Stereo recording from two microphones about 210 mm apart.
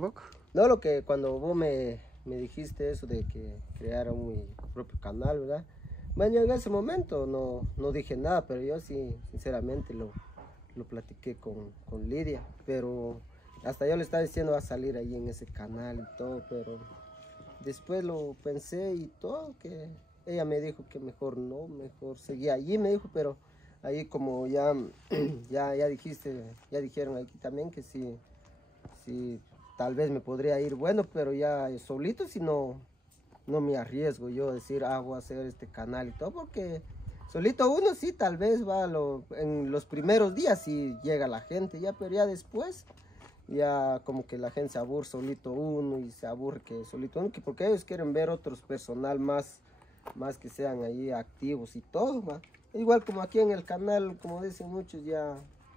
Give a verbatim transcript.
No, lo que cuando vos me, me dijiste eso de que creara mi propio canal, ¿verdad? Bueno, en ese momento no, no dije nada, pero yo sí, sinceramente lo, lo platiqué con, con Lidia, pero hasta yo le estaba diciendo va a salir ahí en ese canal y todo, pero después lo pensé y todo, que ella me dijo que mejor no, mejor seguía allí, me dijo, pero ahí como ya, ya, ya dijiste, ya dijeron aquí también que sí, sí, tal vez me podría ir bueno, pero ya solito si no, no me arriesgo yo a decir, ah, voy a hacer este canal y todo, porque solito uno sí, tal vez va, lo, en los primeros días sí llega la gente, ya, pero ya después, ya como que la gente se aburre solito uno y se aburre que solito uno, que porque ellos quieren ver otros personal más, más que sean ahí activos y todo, ¿va? Igual como aquí en el canal, como dicen muchos, ya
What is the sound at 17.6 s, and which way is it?
A man's voice, 15° left (ahead or behind).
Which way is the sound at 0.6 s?
15° left (ahead or behind).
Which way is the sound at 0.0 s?
Centre (ahead or behind).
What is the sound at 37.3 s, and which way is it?
Speech, 15° left (ahead or behind).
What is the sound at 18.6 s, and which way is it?
Speech, 15° left (ahead or behind).